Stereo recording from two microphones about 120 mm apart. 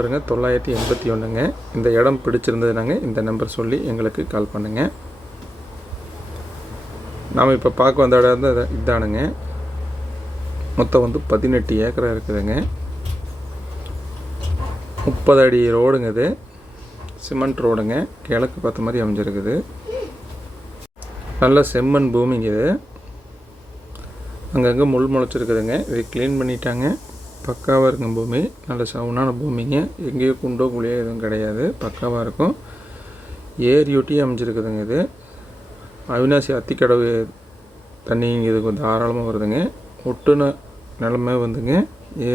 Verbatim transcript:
பாருங்க தொள்ளாயிரத்தி எண்பத்தி ஒன்றுங்க. இந்த இடம் பிடிச்சிருந்ததுனாங்க இந்த நம்பர் சொல்லி எங்களுக்கு கால் பண்ணுங்கள். நாம் இப்போ பார்க்க வந்த இடம் வந்து இதானுங்க. மொத்தம் வந்து பதினெட்டு ஏக்கரா இருக்குதுங்க. முப்பது அடி ரோடுங்க. இது சிமெண்ட் ரோடுங்க. கிழக்கு பார்த்த மாதிரி அமைஞ்சிருக்குது. நல்ல செம்மண் பூமிங்க. இது அங்கங்கே முள் முளைச்சிருக்குதுங்க. இது க்ளீன் பண்ணிட்டாங்க. பக்காவாக இருக்கும் பூமி. நல்ல சவுனான பூமிங்க. எங்கேயோ குண்டோ குழியோ எதுவும் கிடையாது. பக்காவாக இருக்கும். ஏரியூட்டி அமைஞ்சிருக்குதுங்க. இது அவினாசி அத்திக்கடவு தண்ணி இதுக்கு தாராளமாக வருதுங்க. ஒட்டுன நிலமை வந்துங்க.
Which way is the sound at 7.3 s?
15° right (ahead or behind).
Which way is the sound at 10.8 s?
20° right (ahead or behind).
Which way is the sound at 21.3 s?
15° right (ahead or behind).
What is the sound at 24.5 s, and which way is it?
Speech, 15° right (ahead or behind).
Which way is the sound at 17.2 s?
5° right (ahead or behind).